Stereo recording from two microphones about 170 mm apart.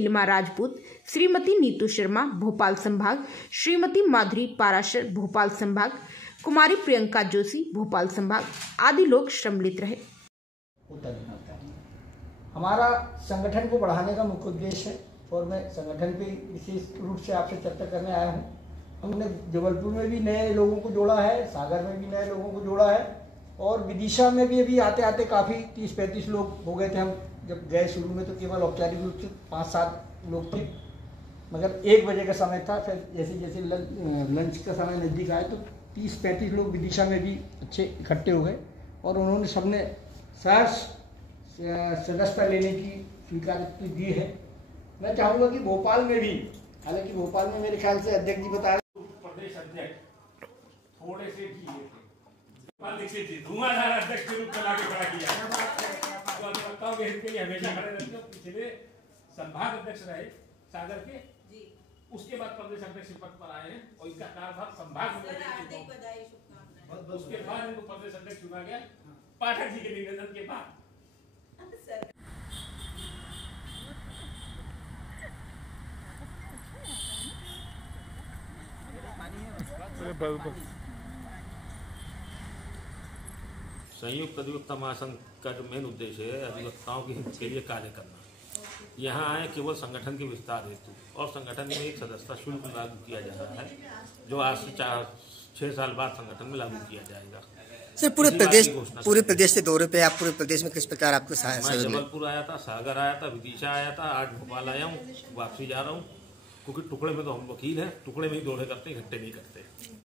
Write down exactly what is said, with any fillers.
नीलिमा राजपूत, श्रीमती नीतू शर्मा भोपाल संभाग, श्रीमती माधुरी पाराशर भोपाल संभाग, कुमारी प्रियंका जोशी भोपाल संभाग आदि लोग सम्मिलित रहे। हमारा संगठन को बढ़ाने का मुख्य उद्देश्य है और मैं संगठन पे विशेष रूप से आपसे चर्चा करने आया हूँ। हमने जबलपुर में भी नए लोगों को जोड़ा है, सागर में भी नए लोगों को जोड़ा है और विदिशा में भी अभी आते आते काफ़ी तीस पैंतीस लोग हो गए थे। हम जब गए शुरू में तो केवल औपचारिक रूप से पाँच सात लोग थे, मगर एक बजे का समय था। फिर जैसे जैसे लंच का समय नज़दीक आया तो तीस पैंतीस लोग विदिशा में भी अच्छे इकट्ठे हो गए और उन्होंने सबने सहर्ष सदस्यता लेने की स्वीकृति दी है। मैं चाहूँगा कि भोपाल में भी, हालांकि भोपाल में मेरे ख्याल से अध्यक्ष जी बता रहे प्रदेश अध्यक्ष थोड़े से किए थे, धुआंधार अध्यक्ष के रूप में आगे बढ़ा किया तो अधिवक्ताओं के हित के लिए हमेशा खड़े रहते हो। पिछले संभाग अध्यक्ष रहे सागर के, उसके बाद प्रदेश अध्यक्ष पद पर आए हैं और इनका कार्यभार संभाग में, उसके बाद इनको प्रदेश अध्यक्ष चुना गया पाठक जी के निवेदन के बाद। संयुक्त अधिवक्ता महासंघ का जो मेन उद्देश्य है अधिवक्ताओं के लिए कार्य करना। यहाँ आए केवल संगठन के विस्तार हेतु और संगठन में एक सदस्यता शुल्क लागू किया जा रहा है जो आज से चार छः साल बाद संगठन में लागू किया जाएगा। सर पूरे प्रदेश पूरे प्रदेश के दौरे पे आप पूरे प्रदेश में किस प्रकार आपको सहायता? मैं जबलपुर आया था, सागर आया था, विदिशा आया था, आज भोपाल आया हूँ, वापसी जा रहा हूँ क्योंकि टुकड़े में तो हम वकील हैं, टुकड़े में ही दौरे करते, इकट्ठे नहीं करते।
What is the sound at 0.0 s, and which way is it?
A woman's voice, 15° left (ahead or behind).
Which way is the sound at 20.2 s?
10° left (ahead or behind).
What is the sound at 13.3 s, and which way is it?
A woman's voice, 10° left (ahead or behind).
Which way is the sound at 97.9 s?
Centre (ahead or behind).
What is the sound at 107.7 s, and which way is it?
Speech, 25° left (ahead or behind).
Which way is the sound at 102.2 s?
25° left (ahead or behind).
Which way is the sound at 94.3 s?
30° left (ahead or behind).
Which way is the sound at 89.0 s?
30° left (ahead or behind).